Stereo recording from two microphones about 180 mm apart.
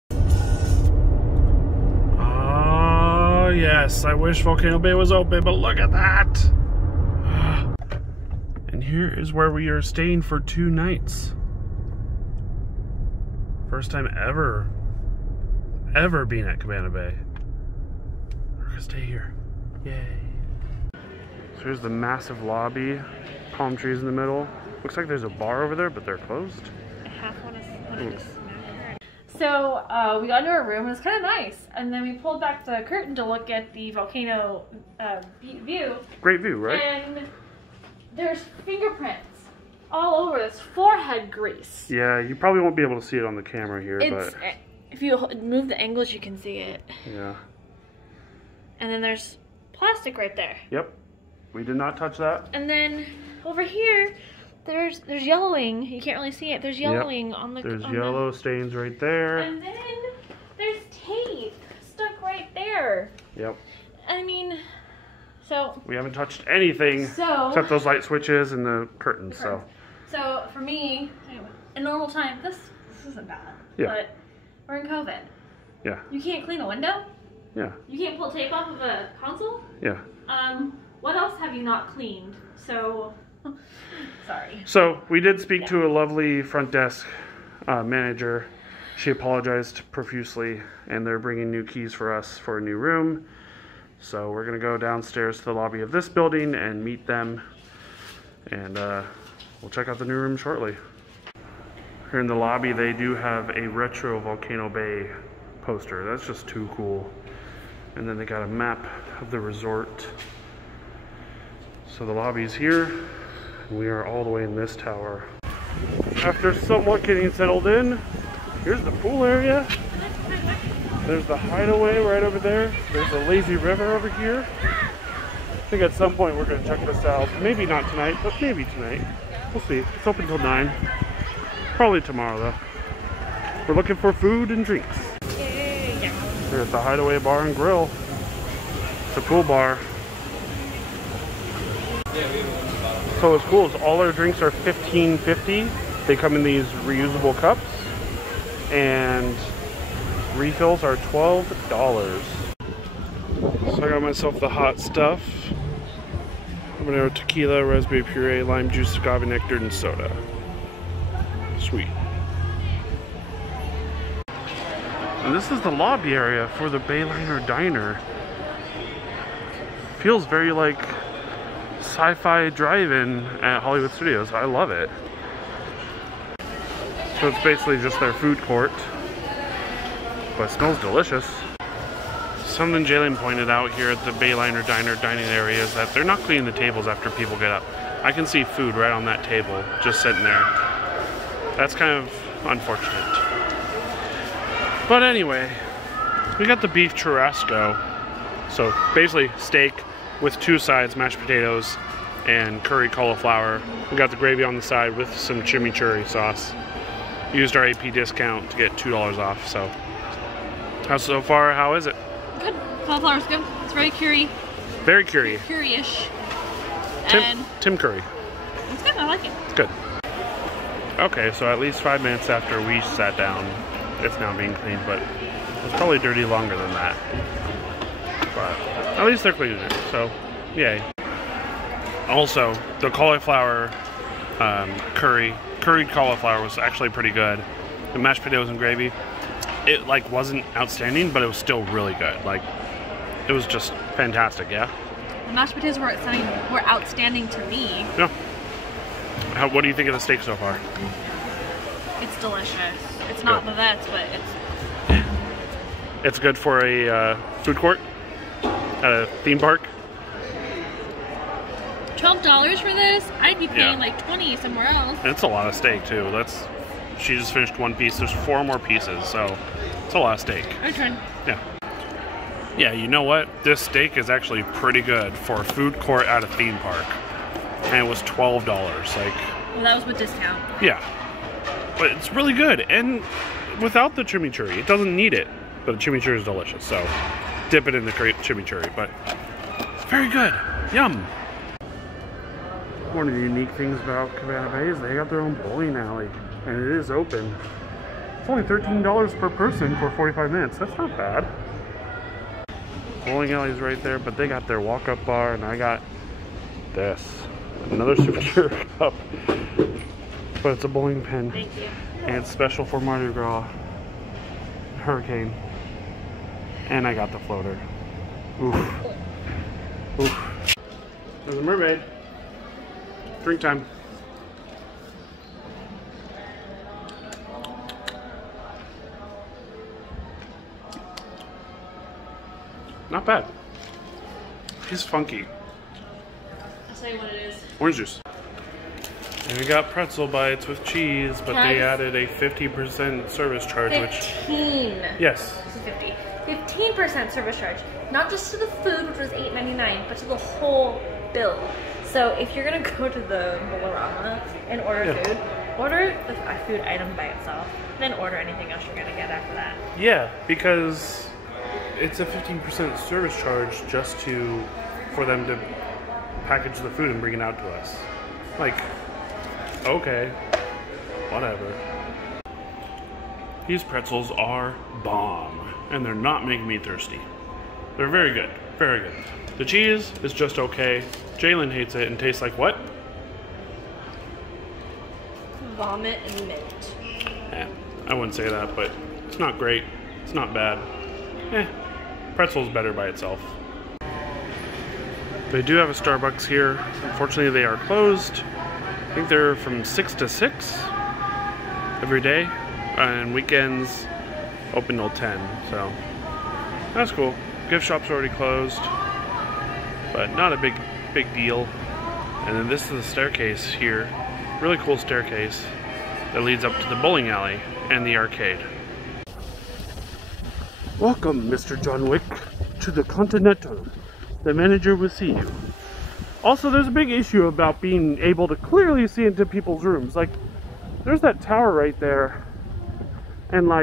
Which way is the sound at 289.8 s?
5° left (ahead or behind).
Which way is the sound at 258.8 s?
10° right (ahead or behind).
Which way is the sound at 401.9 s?
5° right (ahead or behind).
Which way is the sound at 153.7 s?
Centre (ahead or behind).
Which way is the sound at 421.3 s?
Centre (ahead or behind).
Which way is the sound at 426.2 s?
10° left (ahead or behind).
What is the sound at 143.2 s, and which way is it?
Speech, 5° right (ahead or behind).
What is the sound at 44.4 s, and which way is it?
A woman's voice, 65° right (ahead or behind).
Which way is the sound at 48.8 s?
55° right (ahead or behind).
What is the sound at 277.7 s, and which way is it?
Speech, 5° left (ahead or behind).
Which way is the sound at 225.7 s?
10° right (ahead or behind).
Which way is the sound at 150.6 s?
Centre (ahead or behind).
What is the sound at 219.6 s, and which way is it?
Speech, 20° right (ahead or behind).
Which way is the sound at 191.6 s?
5° right (ahead or behind).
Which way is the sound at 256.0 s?
10° right (ahead or behind).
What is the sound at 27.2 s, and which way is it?
Speech, 45° right (ahead or behind).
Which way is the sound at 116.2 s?
5° left (ahead or behind).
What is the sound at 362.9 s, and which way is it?
Speech, 20° left (ahead or behind).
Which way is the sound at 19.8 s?
5° right (ahead or behind).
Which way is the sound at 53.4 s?
35° right (ahead or behind).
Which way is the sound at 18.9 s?
Centre (ahead or behind).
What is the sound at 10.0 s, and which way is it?
Speech, 10° right (ahead or behind).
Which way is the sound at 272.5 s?
Centre (ahead or behind).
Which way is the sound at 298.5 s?
15° left (ahead or behind).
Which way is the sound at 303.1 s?
Centre (ahead or behind).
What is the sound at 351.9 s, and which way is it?
A woman's voice, 10° right (ahead or behind).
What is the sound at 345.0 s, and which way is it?
A man's voice, 5° left (ahead or behind).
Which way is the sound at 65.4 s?
30° left (ahead or behind).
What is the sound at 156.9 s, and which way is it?
Speech, centre (ahead or behind).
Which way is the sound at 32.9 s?
35° right (ahead or behind).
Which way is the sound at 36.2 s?
Centre (ahead or behind).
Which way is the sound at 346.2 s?
15° right (ahead or behind).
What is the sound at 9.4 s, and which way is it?
Speech, centre (ahead or behind).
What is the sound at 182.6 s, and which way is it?
Speech, 5° right (ahead or behind).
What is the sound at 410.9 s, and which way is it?
A man's voice, 10° right (ahead or behind).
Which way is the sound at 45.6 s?
65° right (ahead or behind).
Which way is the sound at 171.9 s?
10° right (ahead or behind).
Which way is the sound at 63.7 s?
30° left (ahead or behind).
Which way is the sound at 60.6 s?
45° left (ahead or behind).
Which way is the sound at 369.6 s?
15° left (ahead or behind).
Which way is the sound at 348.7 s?
15° right (ahead or behind).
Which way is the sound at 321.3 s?
20° left (ahead or behind).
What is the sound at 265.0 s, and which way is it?
Speech, 5° left (ahead or behind).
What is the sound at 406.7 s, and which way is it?
Speech, 15° right (ahead or behind).